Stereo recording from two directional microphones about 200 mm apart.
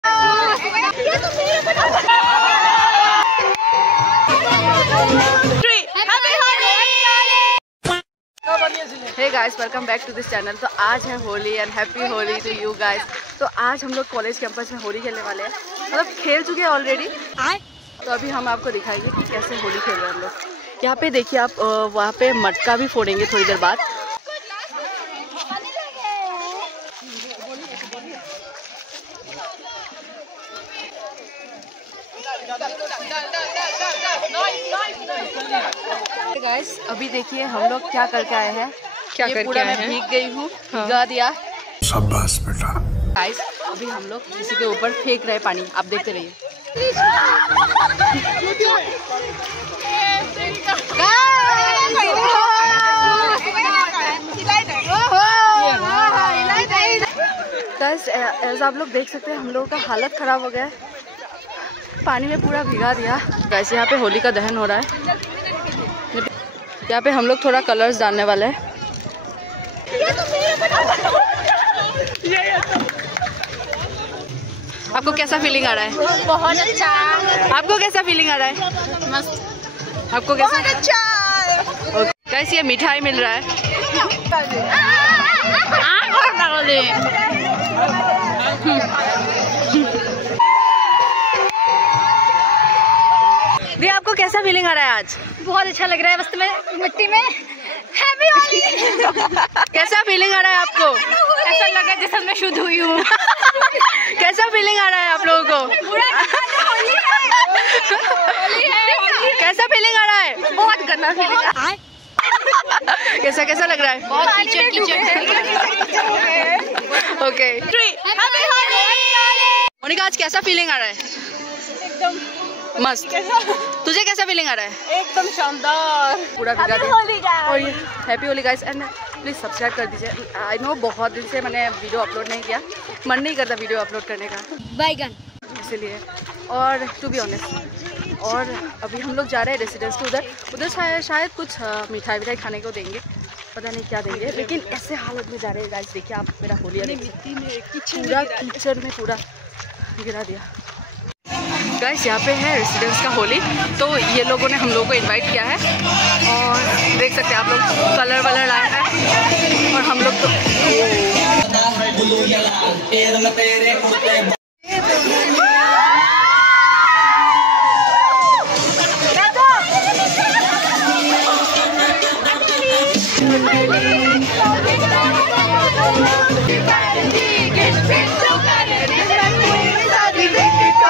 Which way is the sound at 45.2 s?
10° left (ahead or behind).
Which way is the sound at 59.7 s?
15° left (ahead or behind).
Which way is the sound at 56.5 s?
10° right (ahead or behind).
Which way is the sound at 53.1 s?
5° right (ahead or behind).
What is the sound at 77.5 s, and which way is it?
Speech, 5° left (ahead or behind).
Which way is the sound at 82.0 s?
5° right (ahead or behind).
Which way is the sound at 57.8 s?
10° left (ahead or behind).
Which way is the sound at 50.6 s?
5° left (ahead or behind).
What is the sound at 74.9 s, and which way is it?
Speech, 5° left (ahead or behind).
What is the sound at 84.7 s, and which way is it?
Music, 5° right (ahead or behind).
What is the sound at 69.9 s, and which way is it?
Speech, 5° right (ahead or behind).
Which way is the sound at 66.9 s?
Centre (ahead or behind).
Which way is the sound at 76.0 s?
10° right (ahead or behind).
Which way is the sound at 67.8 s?
Centre (ahead or behind).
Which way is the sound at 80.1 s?
5° left (ahead or behind).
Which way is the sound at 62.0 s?
5° left (ahead or behind).